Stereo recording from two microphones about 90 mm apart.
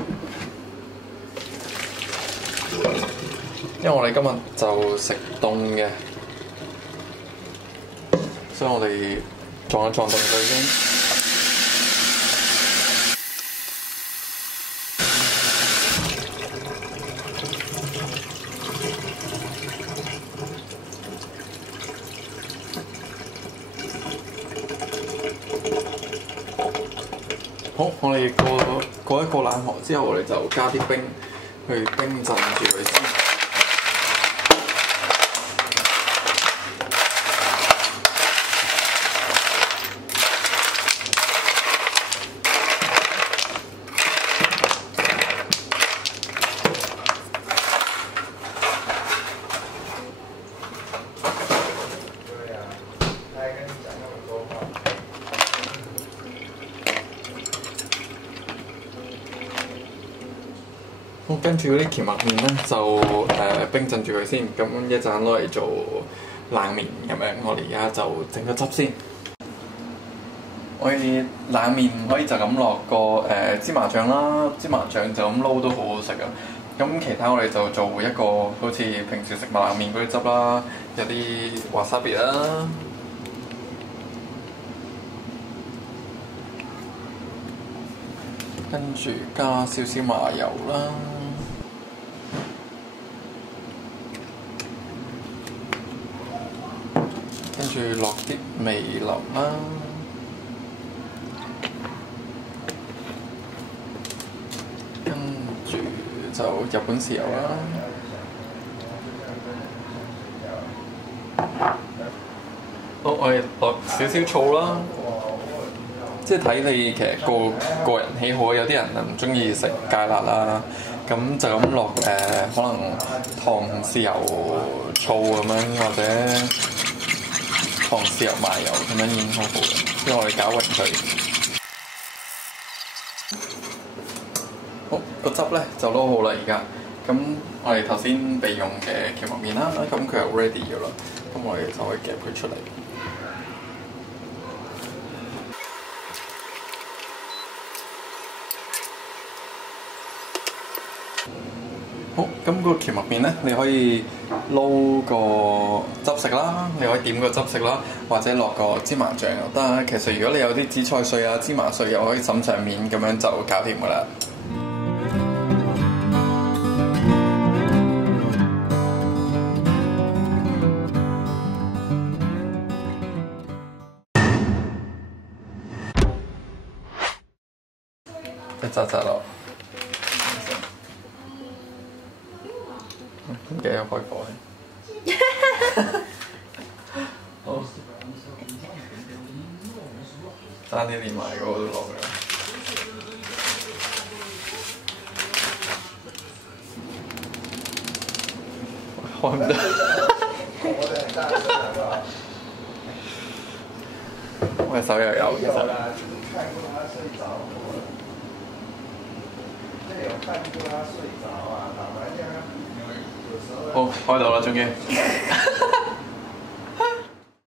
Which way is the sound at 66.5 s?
35° right (ahead or behind).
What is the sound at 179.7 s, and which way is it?
Music, 20° right (ahead or behind).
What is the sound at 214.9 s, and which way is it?
Chuckle, centre (ahead or behind).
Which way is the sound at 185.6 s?
20° right (ahead or behind).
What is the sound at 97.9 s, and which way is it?
Speech, 20° right (ahead or behind).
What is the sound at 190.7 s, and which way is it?
Speech, 10° right (ahead or behind).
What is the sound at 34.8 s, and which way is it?
Coin, centre (ahead or behind).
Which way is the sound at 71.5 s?
30° right (ahead or behind).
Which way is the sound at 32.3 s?
15° right (ahead or behind).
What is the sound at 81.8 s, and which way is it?
Speech, 25° right (ahead or behind).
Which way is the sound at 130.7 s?
10° right (ahead or behind).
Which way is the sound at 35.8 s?
Centre (ahead or behind).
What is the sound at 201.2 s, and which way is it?
Speech, 5° right (ahead or behind).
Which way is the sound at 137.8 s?
30° right (ahead or behind).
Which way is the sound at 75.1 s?
20° right (ahead or behind).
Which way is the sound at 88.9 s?
35° right (ahead or behind).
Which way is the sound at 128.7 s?
10° right (ahead or behind).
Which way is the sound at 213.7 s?
Centre (ahead or behind).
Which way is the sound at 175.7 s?
5° right (ahead or behind).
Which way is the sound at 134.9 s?
30° right (ahead or behind).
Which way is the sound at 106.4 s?
40° right (ahead or behind).